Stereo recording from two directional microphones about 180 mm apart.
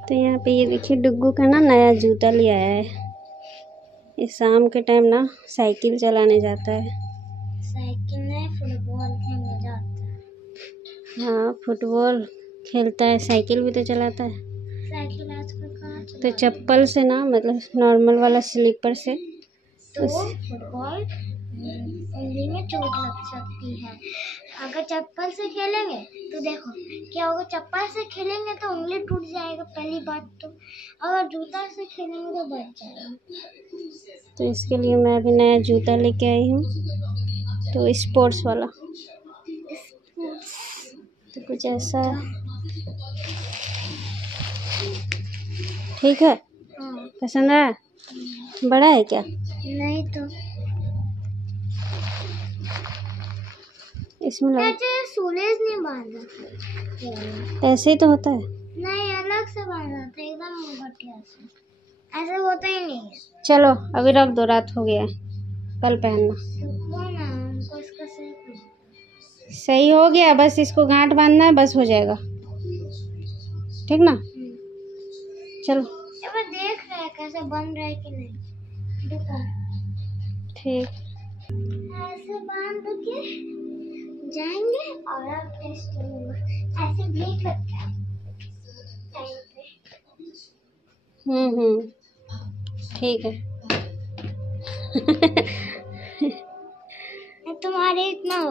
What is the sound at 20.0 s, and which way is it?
Speech, 40° right (ahead or behind).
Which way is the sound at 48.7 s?
25° right (ahead or behind).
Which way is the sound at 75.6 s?
5° right (ahead or behind).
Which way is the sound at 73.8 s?
10° right (ahead or behind).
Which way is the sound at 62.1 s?
10° right (ahead or behind).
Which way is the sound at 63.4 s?
20° right (ahead or behind).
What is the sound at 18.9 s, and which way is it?
A woman's voice, 35° right (ahead or behind).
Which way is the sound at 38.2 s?
20° right (ahead or behind).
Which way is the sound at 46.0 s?
15° right (ahead or behind).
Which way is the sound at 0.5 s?
30° right (ahead or behind).